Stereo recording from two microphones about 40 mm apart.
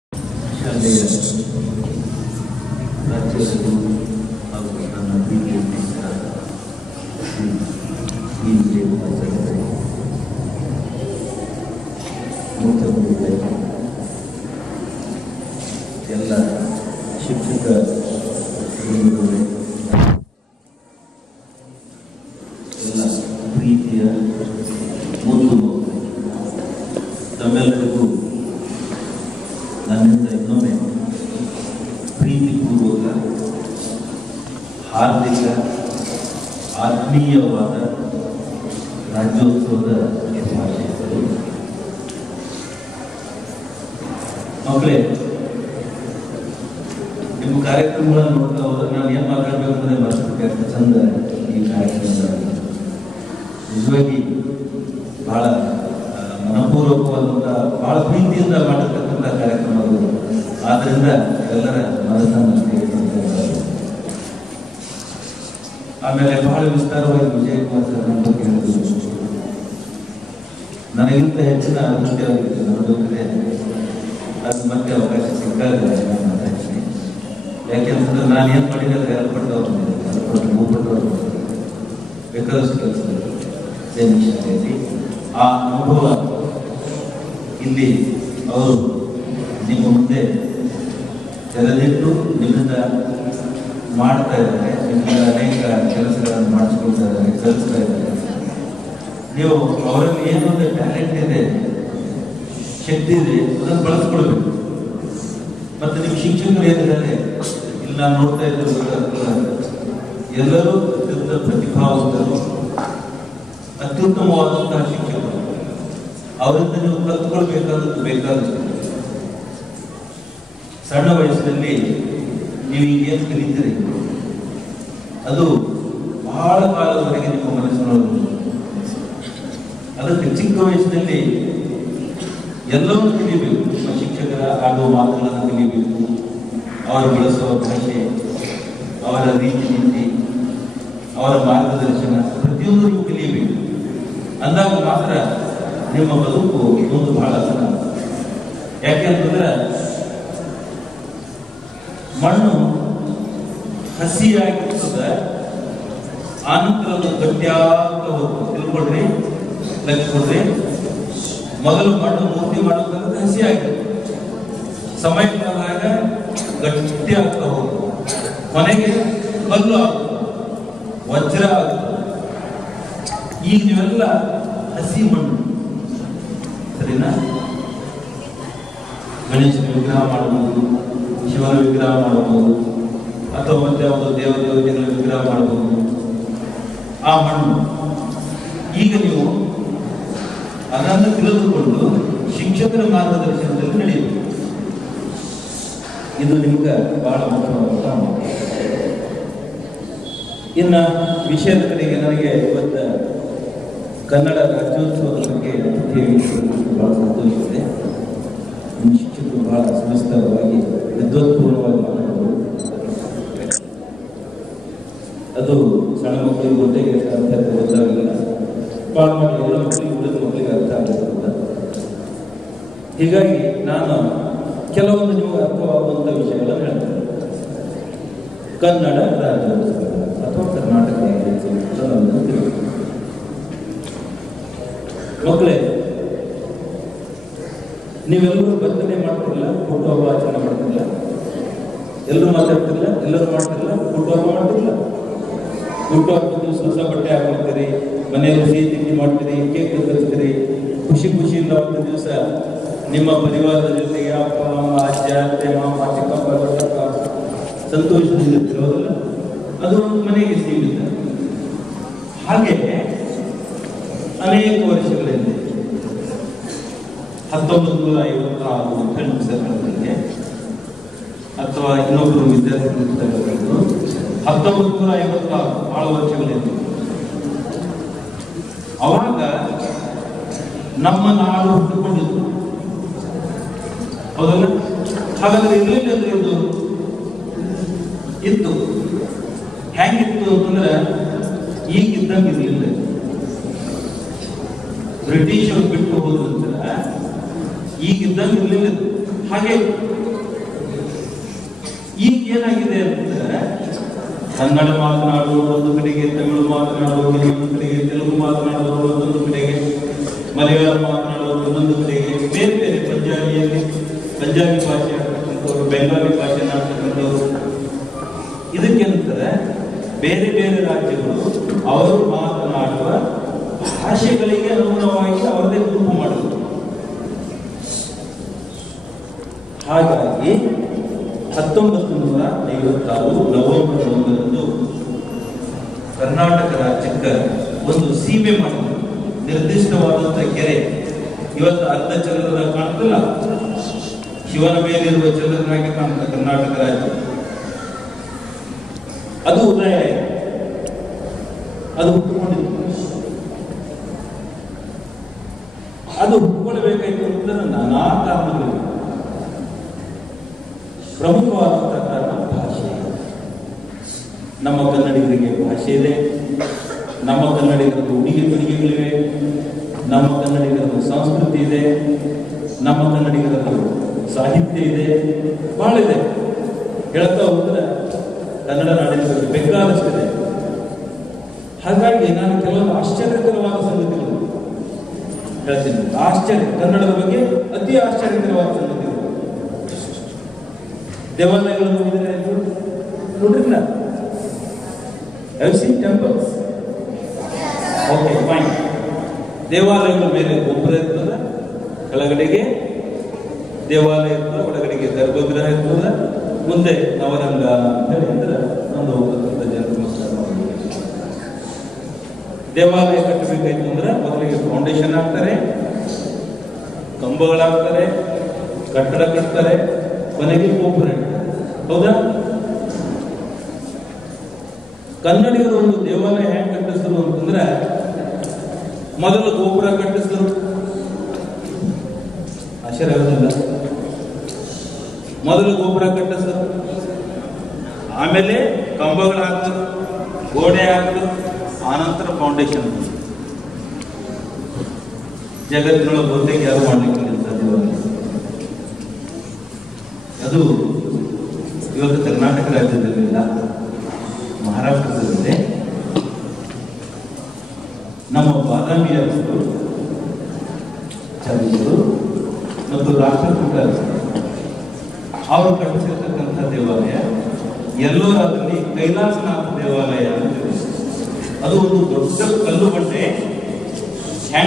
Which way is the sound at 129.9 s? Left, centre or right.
Centre.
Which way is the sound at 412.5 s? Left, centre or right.
Centre.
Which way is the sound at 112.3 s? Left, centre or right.
Centre.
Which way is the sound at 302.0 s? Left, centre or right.
Centre.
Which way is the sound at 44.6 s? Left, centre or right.
Centre.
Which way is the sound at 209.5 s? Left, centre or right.
Centre.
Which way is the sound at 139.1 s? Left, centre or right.
Centre.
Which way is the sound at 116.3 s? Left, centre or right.
Centre.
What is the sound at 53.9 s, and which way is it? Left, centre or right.
A man's voice, centre.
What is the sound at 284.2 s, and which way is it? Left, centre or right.
A man's voice, centre.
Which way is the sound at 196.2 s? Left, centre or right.
Centre.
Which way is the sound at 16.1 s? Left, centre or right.
Centre.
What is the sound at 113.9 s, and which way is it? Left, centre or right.
A man's voice, centre.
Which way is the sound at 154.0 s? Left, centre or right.
Centre.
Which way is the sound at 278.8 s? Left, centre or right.
Centre.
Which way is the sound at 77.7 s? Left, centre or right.
Centre.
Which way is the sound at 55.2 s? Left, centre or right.
Centre.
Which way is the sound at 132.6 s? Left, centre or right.
Centre.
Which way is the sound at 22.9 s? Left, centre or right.
Centre.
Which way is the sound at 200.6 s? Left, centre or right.
Centre.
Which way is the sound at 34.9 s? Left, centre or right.
Centre.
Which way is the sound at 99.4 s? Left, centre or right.
Centre.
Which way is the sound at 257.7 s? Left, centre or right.
Centre.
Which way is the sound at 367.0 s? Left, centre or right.
Centre.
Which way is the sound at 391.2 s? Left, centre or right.
Centre.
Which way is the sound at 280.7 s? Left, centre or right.
Centre.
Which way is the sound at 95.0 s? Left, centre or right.
Centre.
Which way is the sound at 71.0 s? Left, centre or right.
Centre.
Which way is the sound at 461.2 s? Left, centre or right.
Centre.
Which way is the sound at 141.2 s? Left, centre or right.
Centre.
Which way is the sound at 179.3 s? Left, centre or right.
Centre.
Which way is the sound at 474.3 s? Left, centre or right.
Centre.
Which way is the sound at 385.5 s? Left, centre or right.
Centre.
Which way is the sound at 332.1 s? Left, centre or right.
Centre.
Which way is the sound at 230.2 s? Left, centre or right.
Centre.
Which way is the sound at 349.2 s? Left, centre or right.
Centre.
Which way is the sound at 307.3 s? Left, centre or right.
Centre.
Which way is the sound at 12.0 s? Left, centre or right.
Centre.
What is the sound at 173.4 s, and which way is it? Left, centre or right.
A man's voice, centre.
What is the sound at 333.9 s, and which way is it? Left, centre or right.
Music, centre.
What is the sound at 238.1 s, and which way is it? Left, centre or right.
A man's voice, centre.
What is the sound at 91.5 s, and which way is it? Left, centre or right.
A man's voice, centre.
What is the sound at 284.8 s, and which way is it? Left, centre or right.
A man's voice, centre.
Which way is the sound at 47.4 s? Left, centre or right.
Centre.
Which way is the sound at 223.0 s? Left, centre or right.
Centre.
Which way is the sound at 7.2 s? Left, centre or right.
Centre.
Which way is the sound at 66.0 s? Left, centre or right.
Centre.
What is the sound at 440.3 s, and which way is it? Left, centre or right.
A man's voice, centre.